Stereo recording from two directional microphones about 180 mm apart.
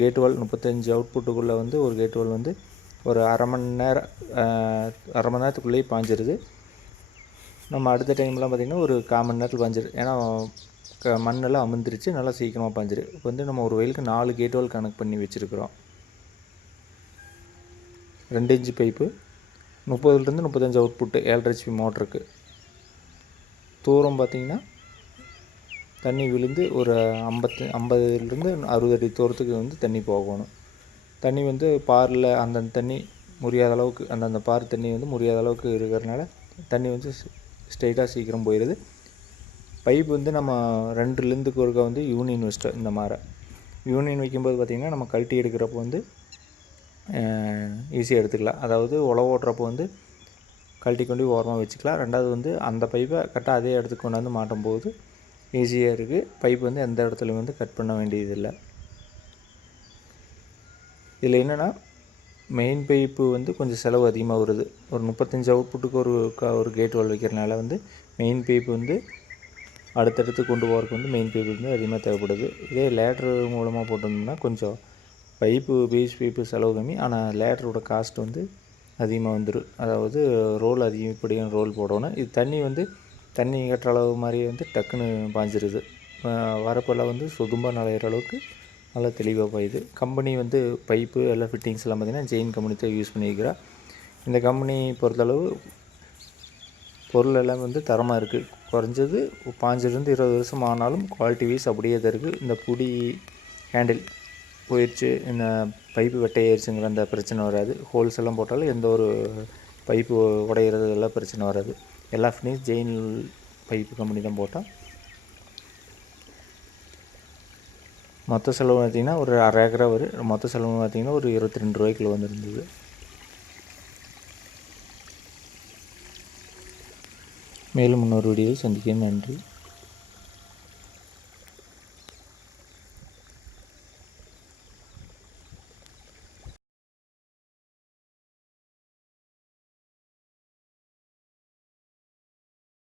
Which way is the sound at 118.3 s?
20° left (ahead or behind).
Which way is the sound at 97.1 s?
20° left (ahead or behind).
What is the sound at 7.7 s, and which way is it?
Speech, 25° left (ahead or behind).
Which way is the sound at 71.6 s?
20° left (ahead or behind).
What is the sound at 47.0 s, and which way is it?
Speech, 20° left (ahead or behind).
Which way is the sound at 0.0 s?
25° left (ahead or behind).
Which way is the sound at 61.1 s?
20° left (ahead or behind).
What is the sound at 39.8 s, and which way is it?
Speech, 25° left (ahead or behind).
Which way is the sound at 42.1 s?
15° left (ahead or behind).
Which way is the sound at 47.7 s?
20° left (ahead or behind).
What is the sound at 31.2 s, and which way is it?
Speech, 30° left (ahead or behind).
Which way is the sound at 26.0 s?
25° left (ahead or behind).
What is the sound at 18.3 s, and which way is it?
Speech, 30° left (ahead or behind).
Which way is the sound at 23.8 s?
20° left (ahead or behind).